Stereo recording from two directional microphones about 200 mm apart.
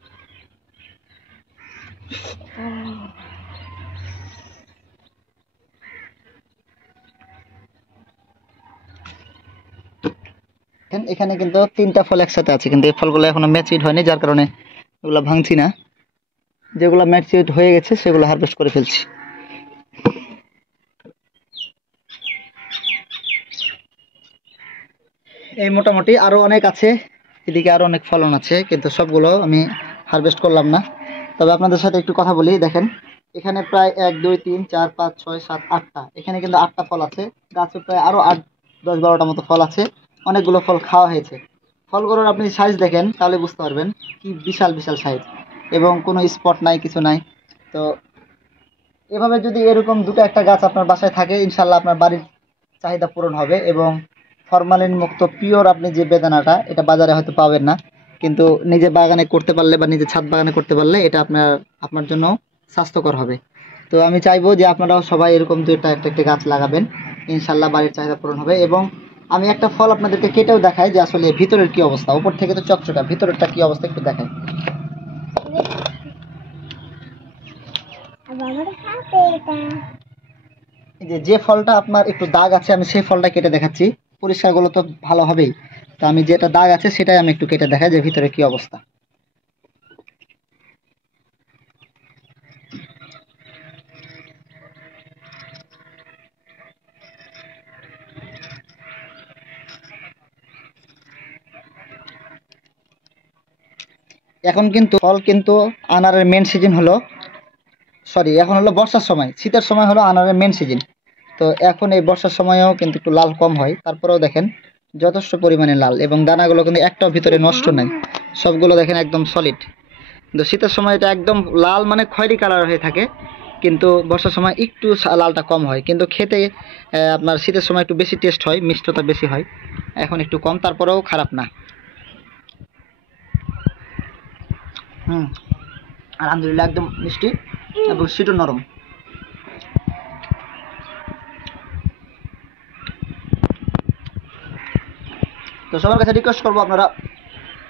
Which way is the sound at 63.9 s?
45° left (ahead or behind).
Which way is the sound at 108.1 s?
35° left (ahead or behind).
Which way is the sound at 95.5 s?
20° left (ahead or behind).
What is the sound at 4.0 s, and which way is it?
Music, 30° left (ahead or behind).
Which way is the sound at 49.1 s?
10° left (ahead or behind).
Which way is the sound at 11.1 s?
30° left (ahead or behind).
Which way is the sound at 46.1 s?
20° left (ahead or behind).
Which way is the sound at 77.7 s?
25° right (ahead or behind).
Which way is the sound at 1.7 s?
55° left (ahead or behind).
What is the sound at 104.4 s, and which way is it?
Speech, 40° left (ahead or behind).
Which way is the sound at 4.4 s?
55° left (ahead or behind).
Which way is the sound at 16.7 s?
75° left (ahead or behind).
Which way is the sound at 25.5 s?
80° left.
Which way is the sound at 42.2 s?
10° left (ahead or behind).